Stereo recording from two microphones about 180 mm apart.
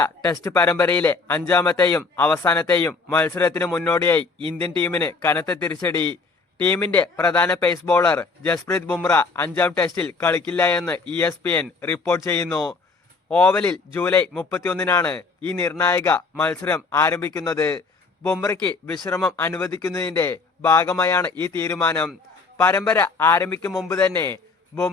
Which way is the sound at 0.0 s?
15° left (ahead or behind).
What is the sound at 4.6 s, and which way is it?
Speech, 10° left (ahead or behind).